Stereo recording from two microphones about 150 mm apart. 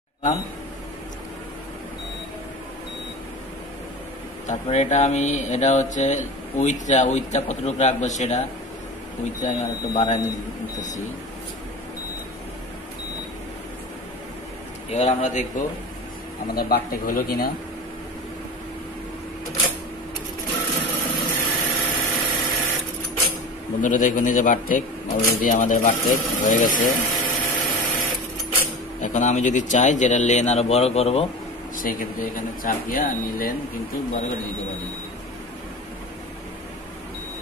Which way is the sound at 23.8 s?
60° left (ahead or behind).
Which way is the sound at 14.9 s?
45° left (ahead or behind).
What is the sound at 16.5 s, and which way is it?
Speech, 90° left.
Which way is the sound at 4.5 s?
50° left (ahead or behind).